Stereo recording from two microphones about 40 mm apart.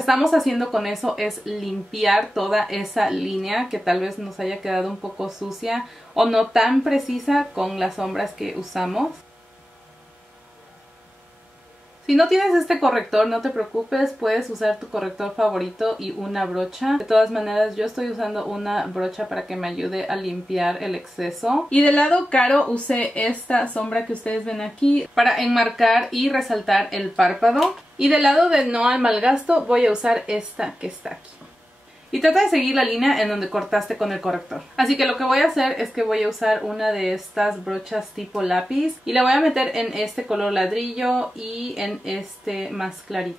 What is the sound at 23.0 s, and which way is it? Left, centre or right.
Speech, centre.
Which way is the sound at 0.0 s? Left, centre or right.
Centre.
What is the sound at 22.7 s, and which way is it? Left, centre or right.
Speech, left.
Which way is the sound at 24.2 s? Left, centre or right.
Centre.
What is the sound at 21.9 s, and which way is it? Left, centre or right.
Speech, left.